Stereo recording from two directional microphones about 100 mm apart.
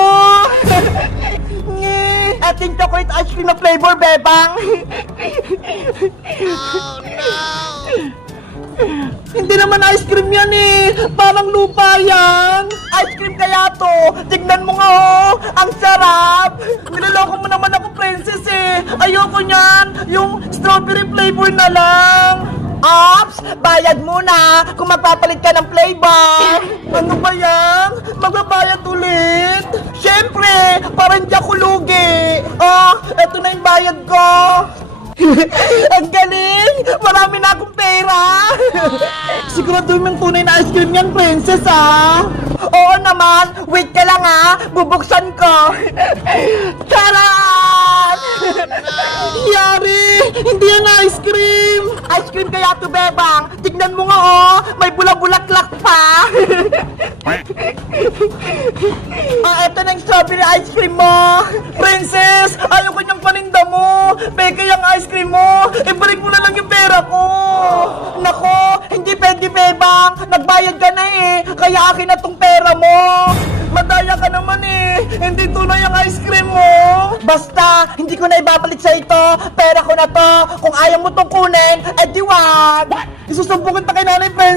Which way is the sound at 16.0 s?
15° left (ahead or behind).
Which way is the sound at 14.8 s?
20° left (ahead or behind).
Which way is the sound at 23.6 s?
30° left (ahead or behind).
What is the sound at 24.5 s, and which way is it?
Speech, 45° left (ahead or behind).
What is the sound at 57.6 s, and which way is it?
Speech, 20° left (ahead or behind).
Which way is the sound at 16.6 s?
30° left (ahead or behind).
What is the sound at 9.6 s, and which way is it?
Speech, 30° left (ahead or behind).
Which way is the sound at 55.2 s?
35° left (ahead or behind).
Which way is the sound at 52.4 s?
25° left (ahead or behind).